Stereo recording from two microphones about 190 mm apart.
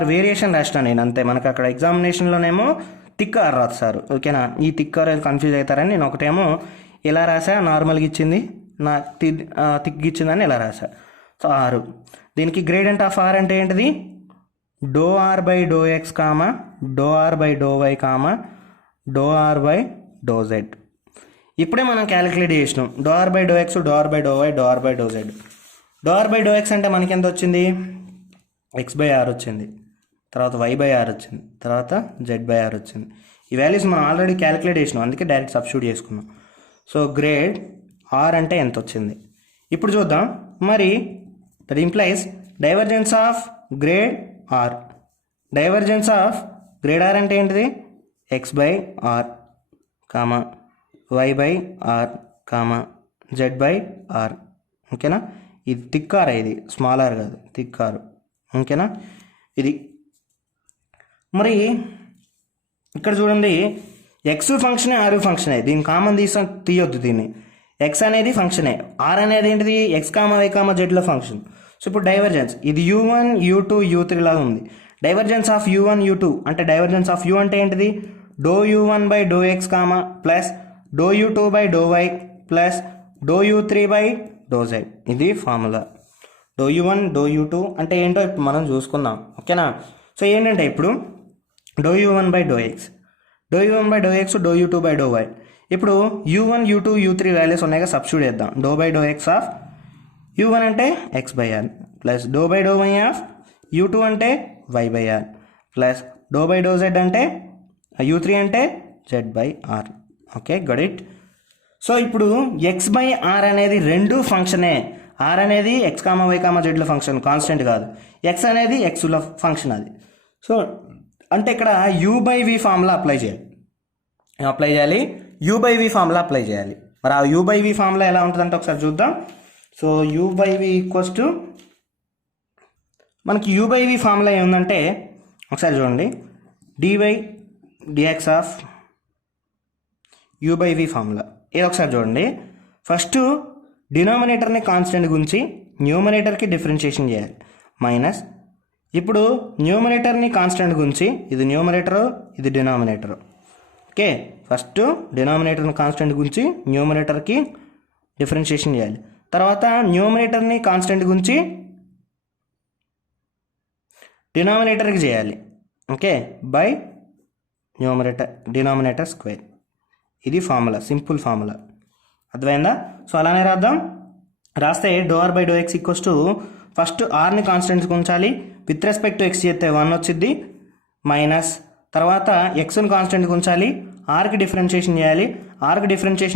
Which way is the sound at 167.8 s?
50° left (ahead or behind).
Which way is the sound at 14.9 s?
65° left (ahead or behind).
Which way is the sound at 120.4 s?
35° left (ahead or behind).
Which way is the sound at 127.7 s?
45° left (ahead or behind).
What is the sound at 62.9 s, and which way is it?
Speech, 40° left (ahead or behind).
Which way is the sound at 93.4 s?
50° left (ahead or behind).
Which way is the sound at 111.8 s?
35° left (ahead or behind).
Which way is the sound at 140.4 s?
50° left (ahead or behind).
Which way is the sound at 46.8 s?
45° left (ahead or behind).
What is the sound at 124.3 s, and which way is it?
A man's voice, 30° left (ahead or behind).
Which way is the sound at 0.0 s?
60° left (ahead or behind).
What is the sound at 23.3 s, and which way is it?
Speech, 50° left (ahead or behind).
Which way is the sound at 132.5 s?
20° left (ahead or behind).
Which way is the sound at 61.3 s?
45° left (ahead or behind).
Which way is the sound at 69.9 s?
50° left (ahead or behind).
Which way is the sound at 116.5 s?
50° left (ahead or behind).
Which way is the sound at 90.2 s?
40° left (ahead or behind).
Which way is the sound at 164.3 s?
45° left (ahead or behind).